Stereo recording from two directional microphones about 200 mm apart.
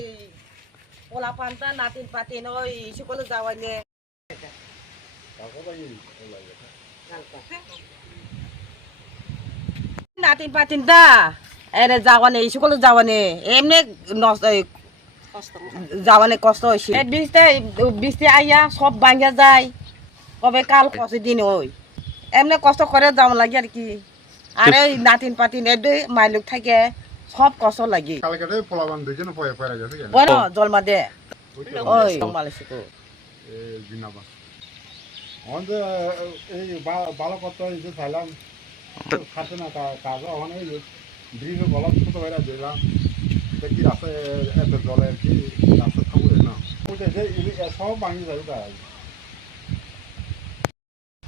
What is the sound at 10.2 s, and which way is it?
Speech, 30° right (ahead or behind).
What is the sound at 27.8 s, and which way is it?
Speech, 30° right (ahead or behind).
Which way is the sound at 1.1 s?
25° right (ahead or behind).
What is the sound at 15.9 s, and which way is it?
Speech, 30° right (ahead or behind).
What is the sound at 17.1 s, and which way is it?
Speech, 35° right (ahead or behind).